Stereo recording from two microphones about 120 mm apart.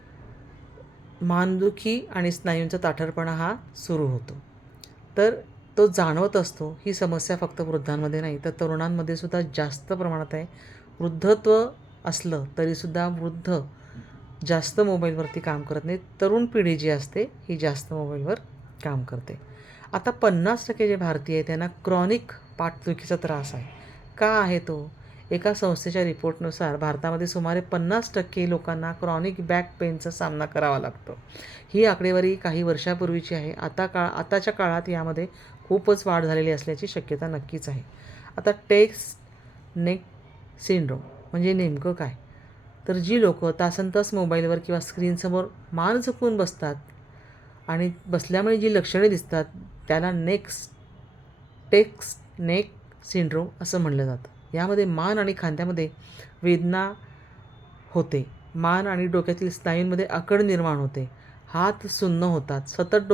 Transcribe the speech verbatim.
मानदुखी आणि स्नायूंचा ताठरपणा हा सुरू होतो. तर तो जाणवत असतो. ही समस्या फक्त वृद्धांमध्ये नाही तर तरुणांमध्ये सुद्धा जास्त प्रमाणात आहे. वृद्धत्व असलं तरीसुद्धा वृद्ध जास्त मोबाईलवरती काम करत नाही. तरुण पिढी जी असते ही जास्त मोबाईलवर काम करते. आता पन्नास टक्के जे भारतीय आहेत त्यांना क्रॉनिक पाठदुखीचा त्रास आहे. का आहे तो? एका संस्थेच्या रिपोर्टनुसार भारतामध्ये सुमारे पन्नास टक्के लोकांना क्रॉनिक बॅक पेनचा सामना करावा लागतो. ही आकडेवारी काही वर्षापूर्वीची आहे. आता काळ आताच्या काळात यामध्ये खूपच वाढ झालेली असल्याची शक्यता नक्कीच आहे. आता टेक्स्ट नेक सिंड्रोम म्हणजे नेमकं काय? तर जी लोकं तासनतास मोबाईलवर किंवा स्क्रीनसमोर मान झुकवून बसतात आणि बसल्यामुळे जी लक्षणे दिसतात त्याला नेक्स्ट टेक्स्ट नेक सिंड्रोम असं म्हणलं जातं. यामध्ये मान आणि खांद्यामध्ये वेदना होते. मान आणि डोक्यातील स्नायूंमध्ये अकड निर्माण होते. हात सुन्न होतात. सतत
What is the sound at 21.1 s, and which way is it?
Speech, 10° left (ahead or behind).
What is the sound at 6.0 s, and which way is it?
A woman's voice, 15° left (ahead or behind).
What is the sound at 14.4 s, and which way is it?
A woman's voice, 10° left (ahead or behind).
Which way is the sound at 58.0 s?
15° left (ahead or behind).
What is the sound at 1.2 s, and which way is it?
A woman's voice, 25° left (ahead or behind).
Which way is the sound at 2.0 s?
10° left (ahead or behind).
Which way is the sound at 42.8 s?
15° left (ahead or behind).